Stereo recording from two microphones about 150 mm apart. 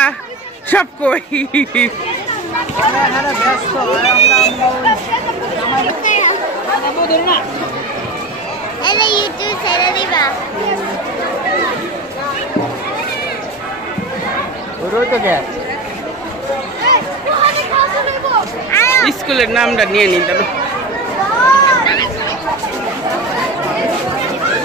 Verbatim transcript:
সব কই স্কুলের নামটা নিয়ে নিন।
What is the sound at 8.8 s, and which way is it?
A child's voice, 30° left (ahead or behind).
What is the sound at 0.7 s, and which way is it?
A man's voice, 10° left (ahead or behind).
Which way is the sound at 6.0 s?
55° left (ahead or behind).